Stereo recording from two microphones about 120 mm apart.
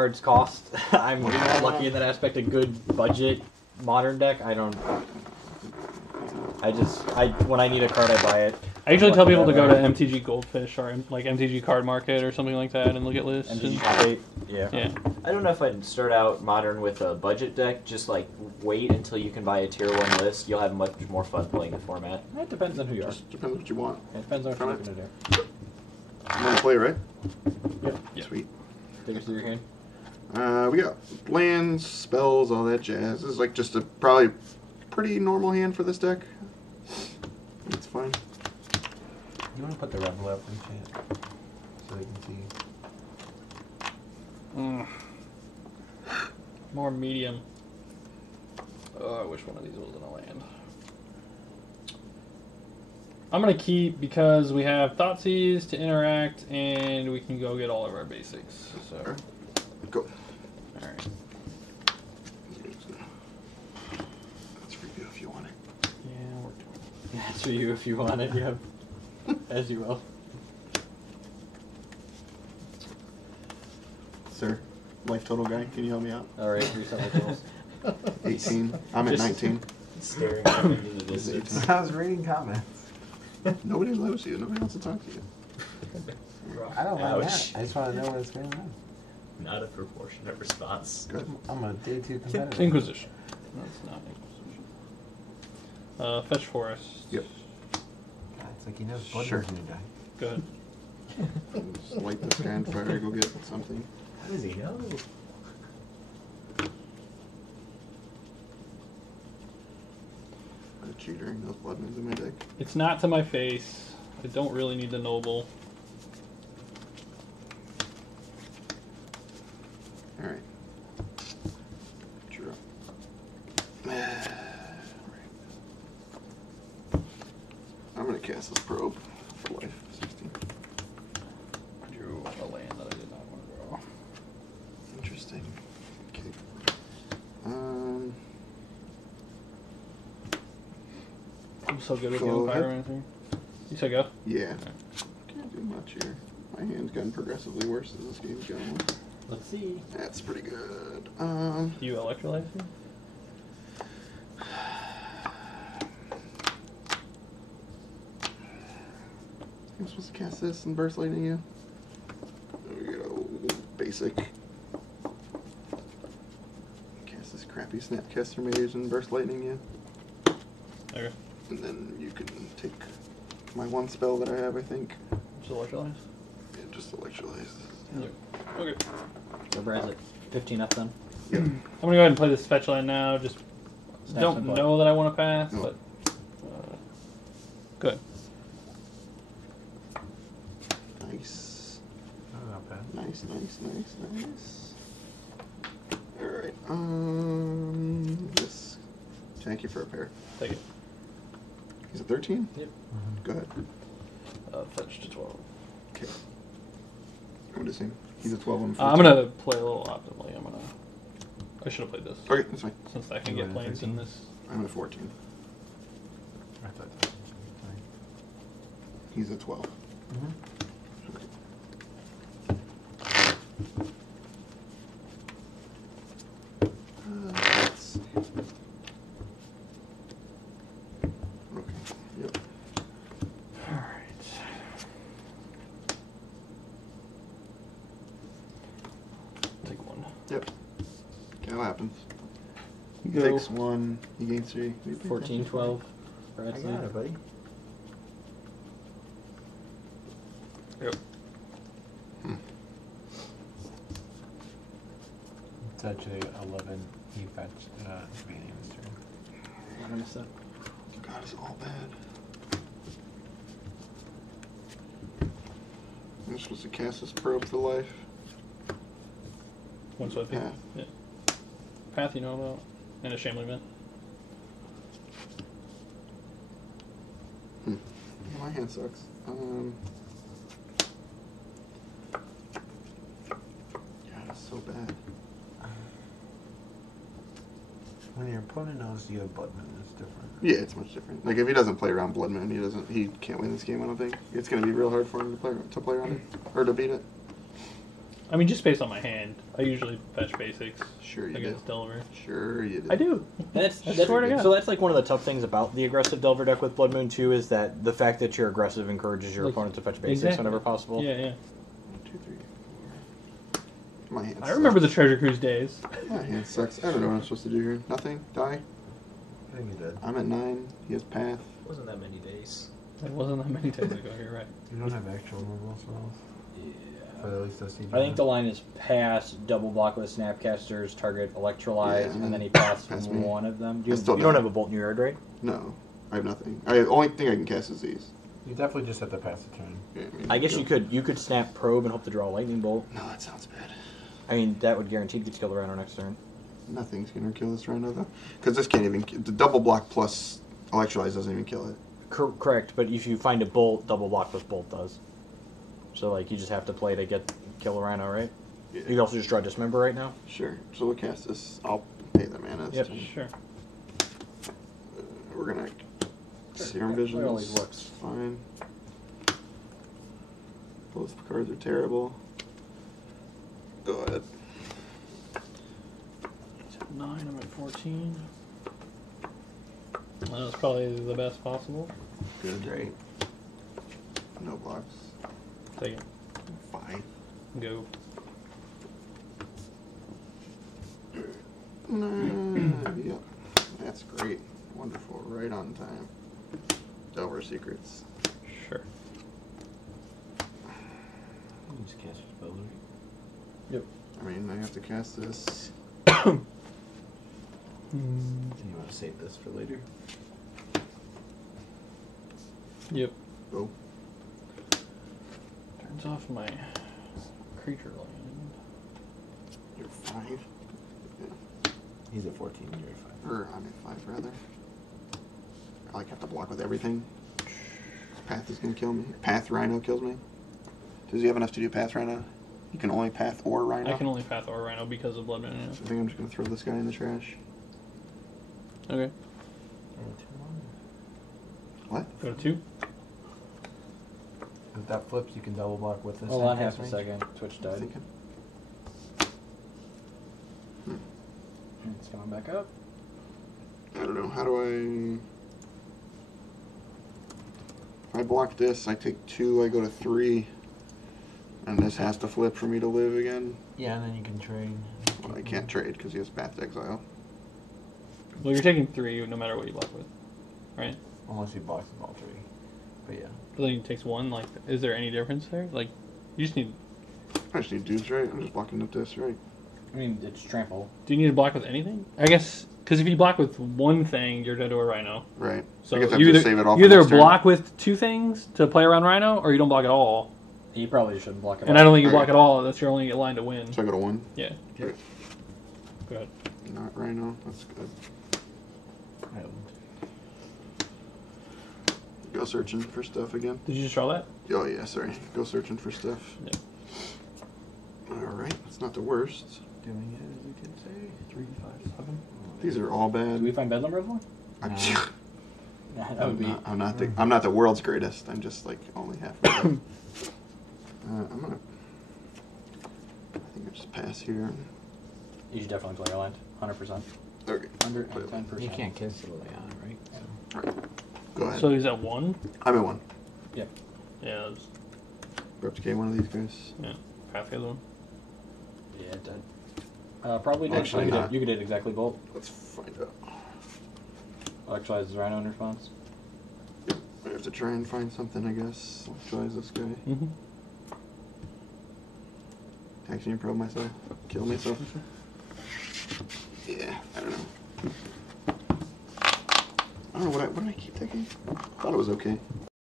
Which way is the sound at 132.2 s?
5° left (ahead or behind).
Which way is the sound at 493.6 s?
Centre (ahead or behind).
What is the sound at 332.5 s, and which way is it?
Speech, 5° left (ahead or behind).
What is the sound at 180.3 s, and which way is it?
Speech, 35° right (ahead or behind).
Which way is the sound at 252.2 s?
5° left (ahead or behind).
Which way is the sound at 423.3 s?
Centre (ahead or behind).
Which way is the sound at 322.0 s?
30° left (ahead or behind).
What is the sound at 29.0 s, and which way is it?
Speech, 35° right (ahead or behind).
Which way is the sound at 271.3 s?
Centre (ahead or behind).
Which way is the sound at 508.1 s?
Centre (ahead or behind).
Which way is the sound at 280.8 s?
Centre (ahead or behind).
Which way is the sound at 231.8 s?
5° left (ahead or behind).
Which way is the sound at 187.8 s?
5° left (ahead or behind).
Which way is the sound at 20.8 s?
5° left (ahead or behind).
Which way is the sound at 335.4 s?
5° left (ahead or behind).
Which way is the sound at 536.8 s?
15° left (ahead or behind).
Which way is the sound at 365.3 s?
5° left (ahead or behind).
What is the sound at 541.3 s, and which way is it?
Speech, 35° right (ahead or behind).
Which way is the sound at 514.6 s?
Centre (ahead or behind).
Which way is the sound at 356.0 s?
30° right (ahead or behind).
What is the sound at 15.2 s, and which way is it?
Speech, 30° left (ahead or behind).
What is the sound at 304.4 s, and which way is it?
Speech, 35° right (ahead or behind).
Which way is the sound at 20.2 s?
30° left (ahead or behind).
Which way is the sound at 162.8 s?
5° left (ahead or behind).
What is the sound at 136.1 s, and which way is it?
Finger snapping, 5° left (ahead or behind).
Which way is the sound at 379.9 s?
Centre (ahead or behind).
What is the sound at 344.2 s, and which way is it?
Speech, 30° right (ahead or behind).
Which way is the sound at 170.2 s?
5° left (ahead or behind).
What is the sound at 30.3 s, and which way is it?
Speech, centre (ahead or behind).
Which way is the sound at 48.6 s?
5° left (ahead or behind).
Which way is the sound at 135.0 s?
Centre (ahead or behind).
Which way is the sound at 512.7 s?
Centre (ahead or behind).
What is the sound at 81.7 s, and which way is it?
Speech, 20° right (ahead or behind).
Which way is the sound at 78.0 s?
Centre (ahead or behind).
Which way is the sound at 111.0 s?
Centre (ahead or behind).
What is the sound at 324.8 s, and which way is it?
Speech, 20° right (ahead or behind).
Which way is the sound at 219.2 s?
5° right (ahead or behind).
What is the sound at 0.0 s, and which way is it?
Speech, 35° right (ahead or behind).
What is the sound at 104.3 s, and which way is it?
Speech, 30° left (ahead or behind).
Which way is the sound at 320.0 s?
Centre (ahead or behind).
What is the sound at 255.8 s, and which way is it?
Speech, 20° right (ahead or behind).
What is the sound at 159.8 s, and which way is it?
Speech, 5° left (ahead or behind).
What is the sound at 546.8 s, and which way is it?
Speech, centre (ahead or behind).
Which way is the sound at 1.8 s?
35° right (ahead or behind).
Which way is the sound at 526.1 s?
35° right (ahead or behind).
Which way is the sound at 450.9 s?
5° left (ahead or behind).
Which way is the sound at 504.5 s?
Centre (ahead or behind).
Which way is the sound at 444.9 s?
20° right (ahead or behind).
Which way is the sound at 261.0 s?
5° left (ahead or behind).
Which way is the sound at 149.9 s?
Centre (ahead or behind).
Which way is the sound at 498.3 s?
Centre (ahead or behind).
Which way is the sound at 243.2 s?
Centre (ahead or behind).